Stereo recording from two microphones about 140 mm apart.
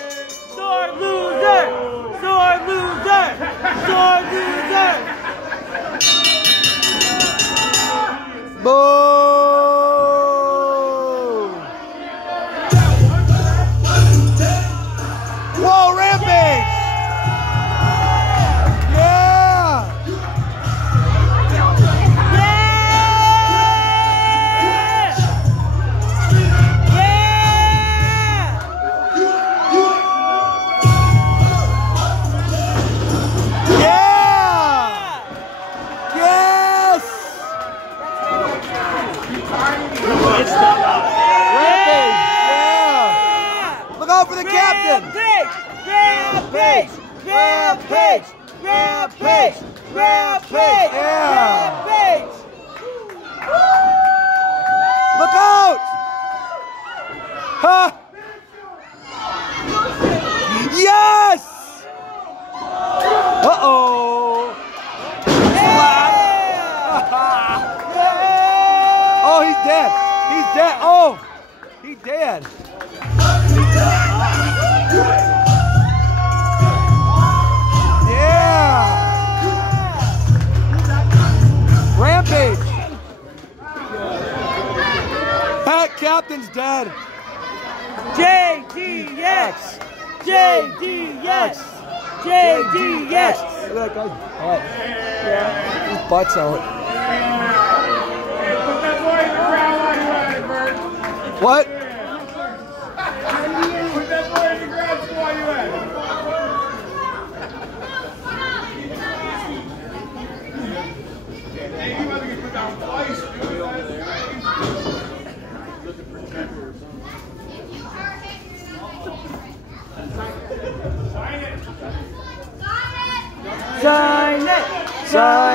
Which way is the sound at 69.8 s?
25° right (ahead or behind).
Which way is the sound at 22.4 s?
15° right (ahead or behind).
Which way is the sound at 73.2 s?
75° right (ahead or behind).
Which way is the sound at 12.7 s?
90° right.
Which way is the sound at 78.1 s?
15° left (ahead or behind).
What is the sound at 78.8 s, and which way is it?
Music, 25° right (ahead or behind).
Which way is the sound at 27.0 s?
15° right (ahead or behind).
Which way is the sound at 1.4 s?
25° left (ahead or behind).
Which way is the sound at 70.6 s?
15° left (ahead or behind).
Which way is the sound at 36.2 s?
45° left (ahead or behind).